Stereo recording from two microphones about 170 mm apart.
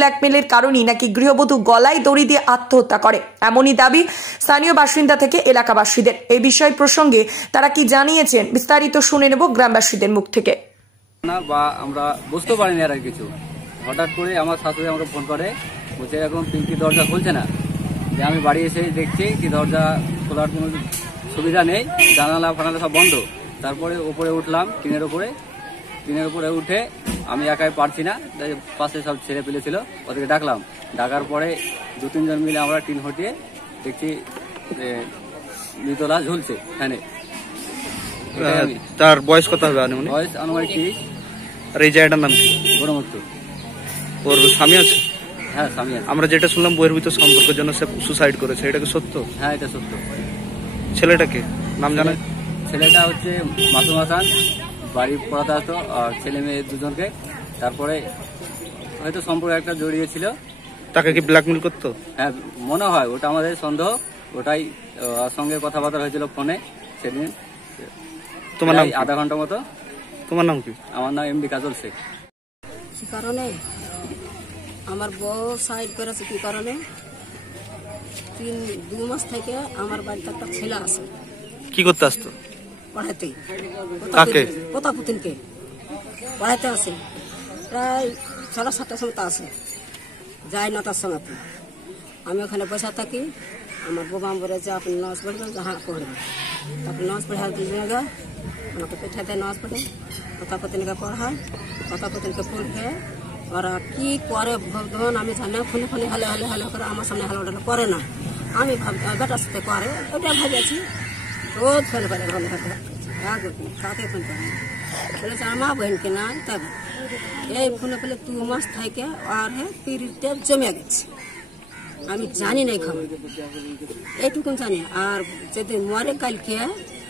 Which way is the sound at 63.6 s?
10° left (ahead or behind).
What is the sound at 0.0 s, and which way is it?
Speech, 15° right (ahead or behind).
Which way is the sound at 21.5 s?
10° left (ahead or behind).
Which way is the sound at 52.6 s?
10° left (ahead or behind).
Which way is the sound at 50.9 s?
5° left (ahead or behind).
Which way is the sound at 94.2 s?
15° left (ahead or behind).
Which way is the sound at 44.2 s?
10° right (ahead or behind).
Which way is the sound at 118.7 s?
30° left (ahead or behind).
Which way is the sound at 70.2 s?
Centre (ahead or behind).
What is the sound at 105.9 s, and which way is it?
Speech, 5° left (ahead or behind).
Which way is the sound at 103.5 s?
10° left (ahead or behind).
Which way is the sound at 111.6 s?
5° left (ahead or behind).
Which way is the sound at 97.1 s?
15° left (ahead or behind).